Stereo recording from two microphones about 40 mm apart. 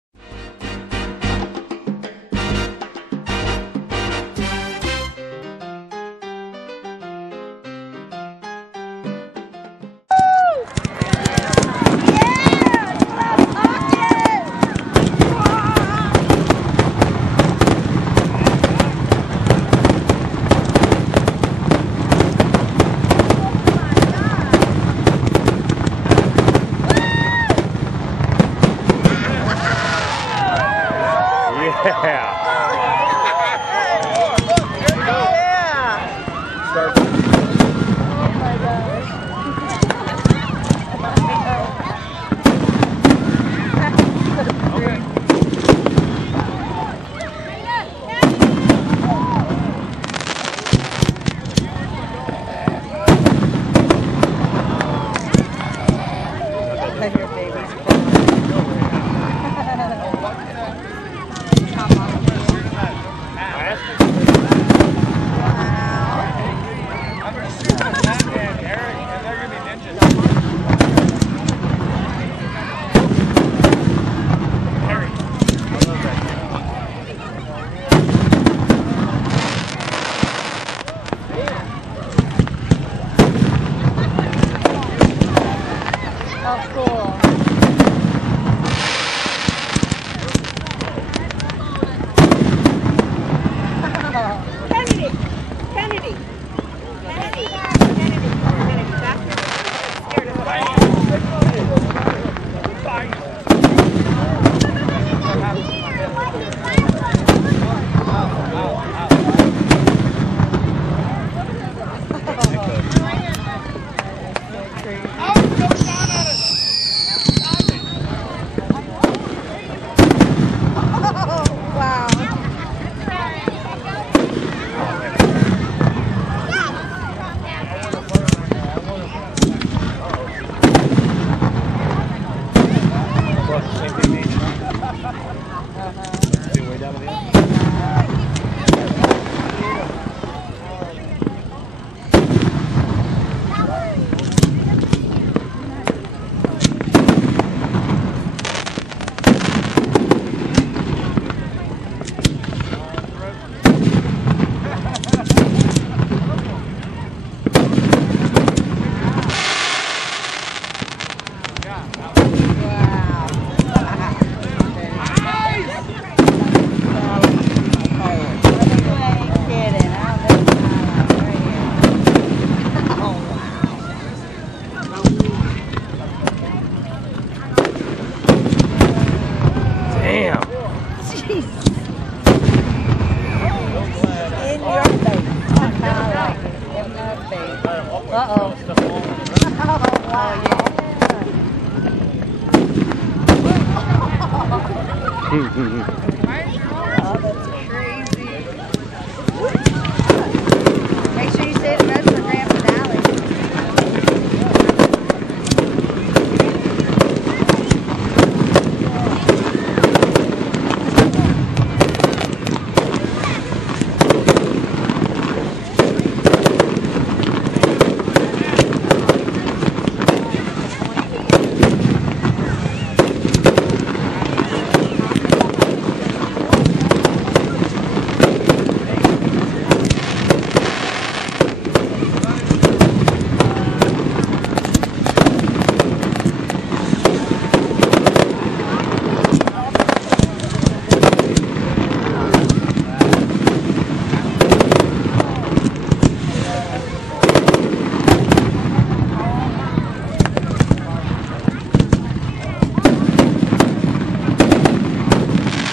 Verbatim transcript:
Yeah. Start. Oh my gosh. Okay. Let your babies play. Oh, cool. Kennedy! Kennedy! Kennedy! Kennedy! Kennedy! Back here. Scared of it. Uh-oh. Oh, yeah. Oh, that's crazy. Make sure you say the rest for grand finale.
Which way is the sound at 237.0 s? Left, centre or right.
Centre.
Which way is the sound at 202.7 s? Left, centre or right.
Left.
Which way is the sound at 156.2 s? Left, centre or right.
Left.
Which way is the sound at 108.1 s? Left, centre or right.
Centre.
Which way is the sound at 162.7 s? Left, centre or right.
Left.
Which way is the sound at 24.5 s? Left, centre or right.
Centre.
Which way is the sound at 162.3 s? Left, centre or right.
Left.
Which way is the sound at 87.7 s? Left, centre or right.
Centre.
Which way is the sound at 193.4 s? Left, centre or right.
Left.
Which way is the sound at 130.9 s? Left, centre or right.
Left.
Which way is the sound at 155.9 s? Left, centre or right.
Left.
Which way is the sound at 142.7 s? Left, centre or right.
Centre.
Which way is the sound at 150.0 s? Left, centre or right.
Left.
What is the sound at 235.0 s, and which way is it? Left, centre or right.
Horse, left.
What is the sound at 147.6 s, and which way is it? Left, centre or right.
Vehicle, left.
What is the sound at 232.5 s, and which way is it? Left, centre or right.
Fireworks, centre.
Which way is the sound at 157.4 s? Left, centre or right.
Centre.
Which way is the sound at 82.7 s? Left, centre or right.
Centre.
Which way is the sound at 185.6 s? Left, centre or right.
Centre.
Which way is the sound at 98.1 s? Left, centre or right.
Left.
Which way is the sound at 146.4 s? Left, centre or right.
Centre.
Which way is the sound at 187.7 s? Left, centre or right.
Left.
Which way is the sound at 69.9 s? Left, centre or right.
Centre.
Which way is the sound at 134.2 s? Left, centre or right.
Left.